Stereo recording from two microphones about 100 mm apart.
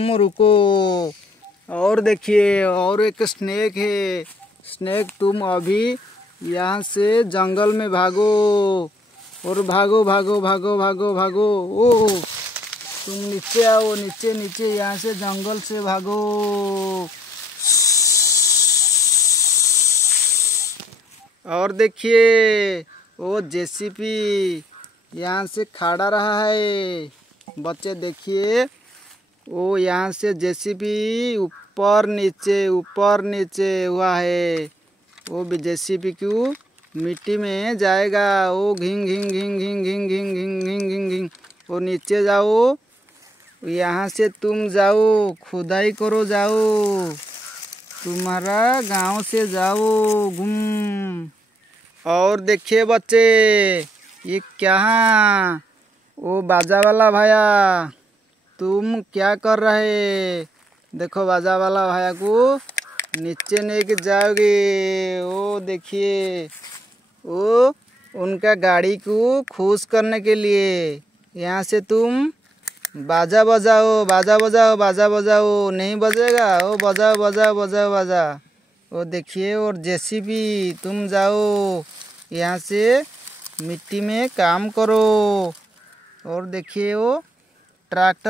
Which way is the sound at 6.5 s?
50° left (ahead or behind).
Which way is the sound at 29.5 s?
5° right (ahead or behind).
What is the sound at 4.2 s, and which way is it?
Speech, 20° left (ahead or behind).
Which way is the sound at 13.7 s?
30° left (ahead or behind).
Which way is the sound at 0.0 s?
70° left (ahead or behind).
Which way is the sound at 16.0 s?
25° left (ahead or behind).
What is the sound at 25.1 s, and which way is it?
Speech, 55° left (ahead or behind).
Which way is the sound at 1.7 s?
10° left (ahead or behind).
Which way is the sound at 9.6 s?
65° left (ahead or behind).